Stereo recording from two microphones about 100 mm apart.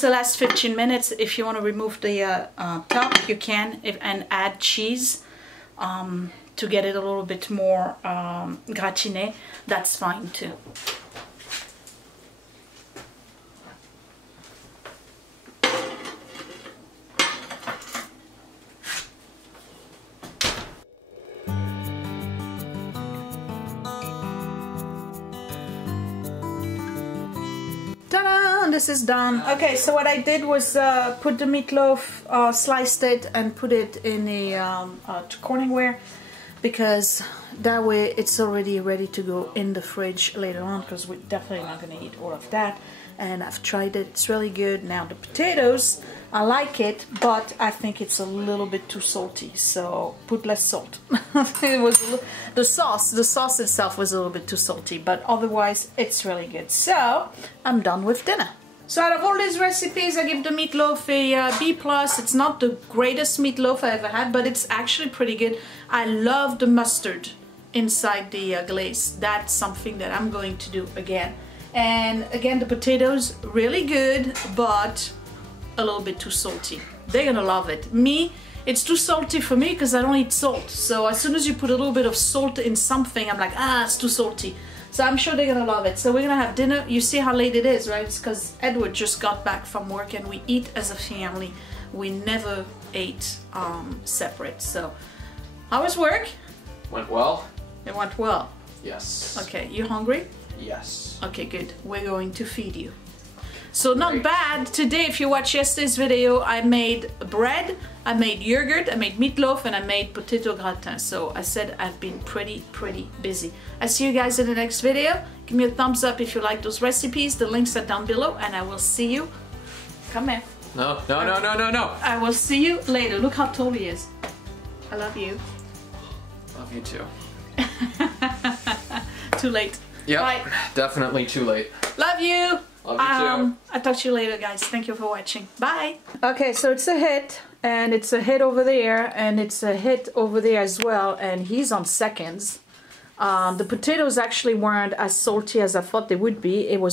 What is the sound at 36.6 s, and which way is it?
A woman's voice, 25° left (ahead or behind).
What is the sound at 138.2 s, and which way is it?
A woman's voice, 5° left (ahead or behind).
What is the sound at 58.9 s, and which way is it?
A woman's voice, 5° left (ahead or behind).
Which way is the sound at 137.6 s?
20° left (ahead or behind).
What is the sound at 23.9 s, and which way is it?
Music, centre (ahead or behind).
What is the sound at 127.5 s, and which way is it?
Music, 5° right (ahead or behind).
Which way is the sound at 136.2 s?
10° left (ahead or behind).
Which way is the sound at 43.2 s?
30° left (ahead or behind).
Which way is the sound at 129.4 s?
Centre (ahead or behind).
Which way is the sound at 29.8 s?
25° left (ahead or behind).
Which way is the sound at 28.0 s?
30° left (ahead or behind).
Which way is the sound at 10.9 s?
Centre (ahead or behind).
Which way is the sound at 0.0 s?
5° right (ahead or behind).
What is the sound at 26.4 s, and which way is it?
Music, centre (ahead or behind).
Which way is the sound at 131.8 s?
Centre (ahead or behind).